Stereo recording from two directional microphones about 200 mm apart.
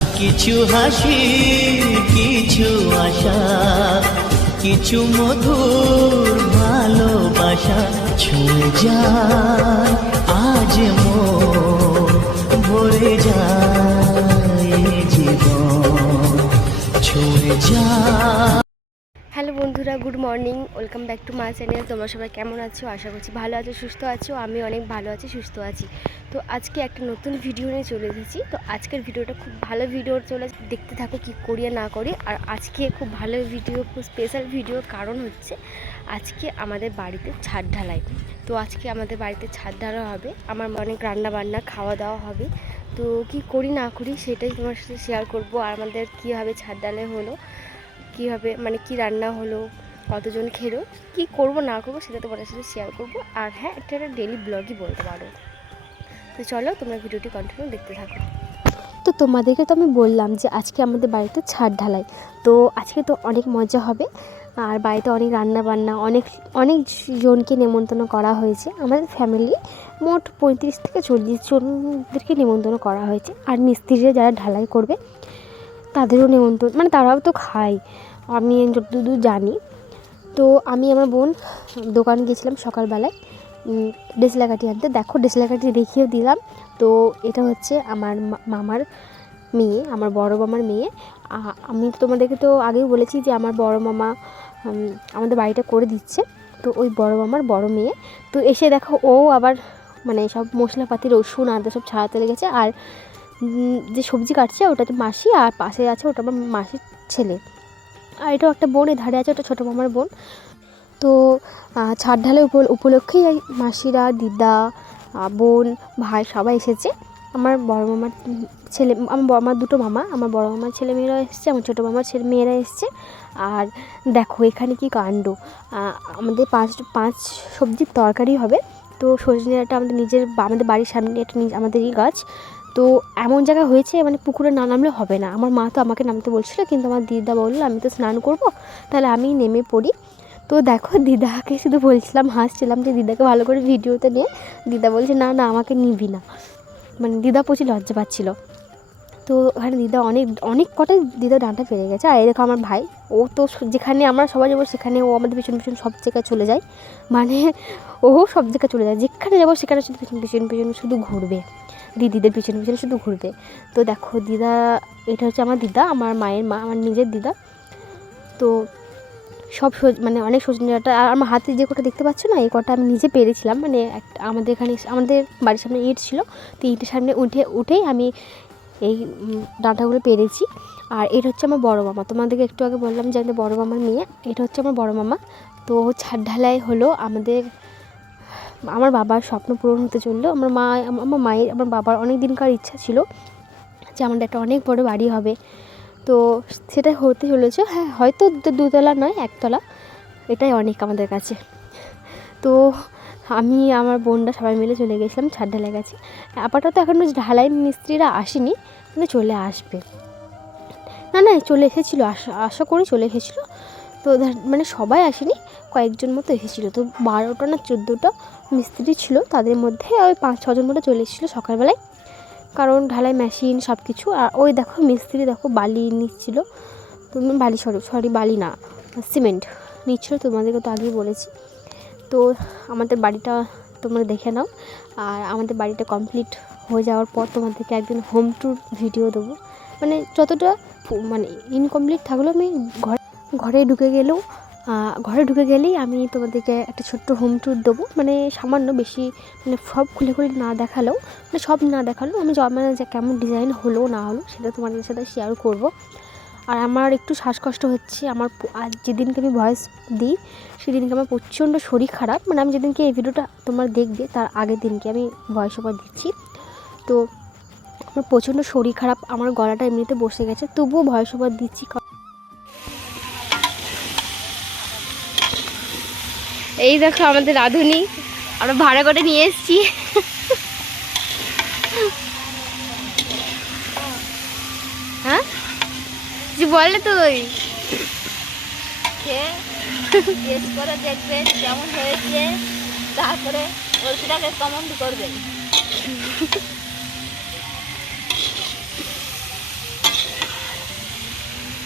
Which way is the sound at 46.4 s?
5° left (ahead or behind).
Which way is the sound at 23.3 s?
10° left (ahead or behind).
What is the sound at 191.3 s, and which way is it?
A woman's voice, 10° left (ahead or behind).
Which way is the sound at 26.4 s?
10° left (ahead or behind).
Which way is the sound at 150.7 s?
15° left (ahead or behind).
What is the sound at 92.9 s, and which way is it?
Speech, 10° left (ahead or behind).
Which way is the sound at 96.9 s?
5° left (ahead or behind).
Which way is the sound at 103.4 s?
Centre (ahead or behind).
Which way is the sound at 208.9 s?
5° left (ahead or behind).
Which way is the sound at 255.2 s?
5° right (ahead or behind).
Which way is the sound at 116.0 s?
10° left (ahead or behind).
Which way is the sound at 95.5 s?
10° left (ahead or behind).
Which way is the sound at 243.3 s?
15° left (ahead or behind).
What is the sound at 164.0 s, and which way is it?
A woman's voice, 5° right (ahead or behind).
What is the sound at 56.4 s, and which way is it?
A woman's voice, 15° left (ahead or behind).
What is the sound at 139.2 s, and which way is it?
Speech, 5° left (ahead or behind).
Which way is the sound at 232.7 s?
5° left (ahead or behind).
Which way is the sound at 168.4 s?
Centre (ahead or behind).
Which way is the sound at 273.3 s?
Centre (ahead or behind).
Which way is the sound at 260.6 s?
Centre (ahead or behind).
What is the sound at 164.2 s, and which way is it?
A woman's voice, 10° left (ahead or behind).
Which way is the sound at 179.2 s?
20° left (ahead or behind).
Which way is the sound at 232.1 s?
10° right (ahead or behind).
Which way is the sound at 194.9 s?
10° left (ahead or behind).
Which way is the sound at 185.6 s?
Centre (ahead or behind).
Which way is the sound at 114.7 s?
Centre (ahead or behind).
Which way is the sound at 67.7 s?
5° left (ahead or behind).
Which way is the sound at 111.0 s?
15° left (ahead or behind).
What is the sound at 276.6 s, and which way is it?
Speech, centre (ahead or behind).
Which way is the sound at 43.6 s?
15° left (ahead or behind).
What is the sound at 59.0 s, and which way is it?
A woman's voice, 15° left (ahead or behind).